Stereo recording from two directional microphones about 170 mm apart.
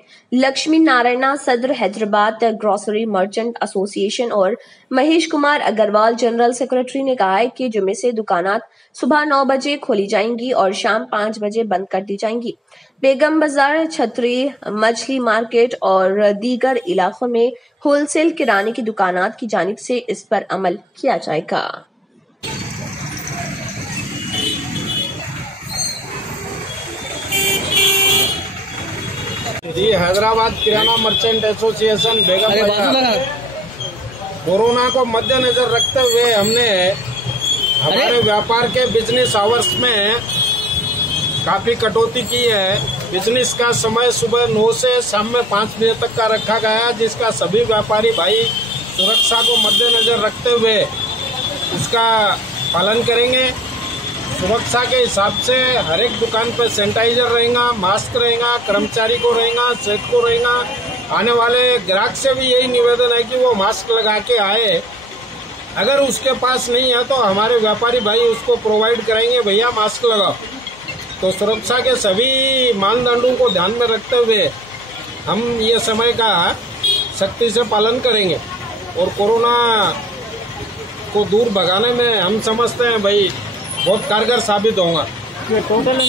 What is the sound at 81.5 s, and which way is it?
Speech, 15° right (ahead or behind).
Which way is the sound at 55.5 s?
15° right (ahead or behind).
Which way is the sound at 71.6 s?
15° right (ahead or behind).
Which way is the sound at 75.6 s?
15° right (ahead or behind).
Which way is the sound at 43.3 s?
15° right (ahead or behind).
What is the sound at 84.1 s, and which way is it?
Speech, 20° right (ahead or behind).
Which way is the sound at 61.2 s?
15° right (ahead or behind).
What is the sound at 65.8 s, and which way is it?
Speech, 15° right (ahead or behind).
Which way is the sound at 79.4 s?
15° right (ahead or behind).